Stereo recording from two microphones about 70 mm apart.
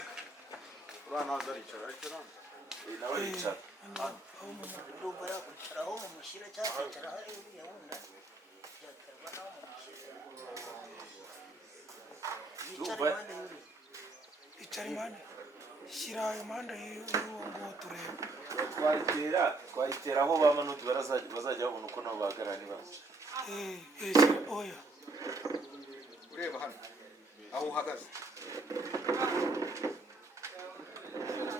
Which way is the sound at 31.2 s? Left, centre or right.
Right.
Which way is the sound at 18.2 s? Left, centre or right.
Right.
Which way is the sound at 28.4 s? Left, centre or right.
Right.